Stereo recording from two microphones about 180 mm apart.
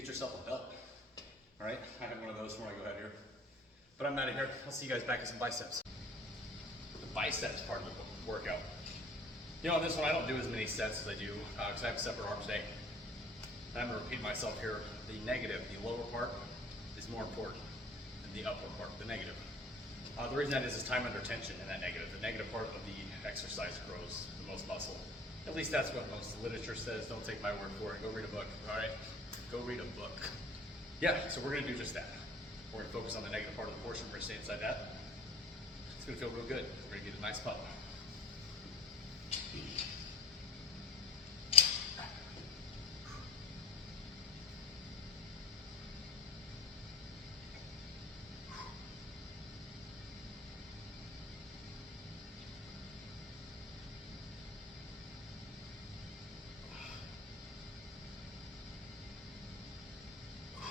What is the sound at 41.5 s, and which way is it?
Tick-tock, 30° left (ahead or behind).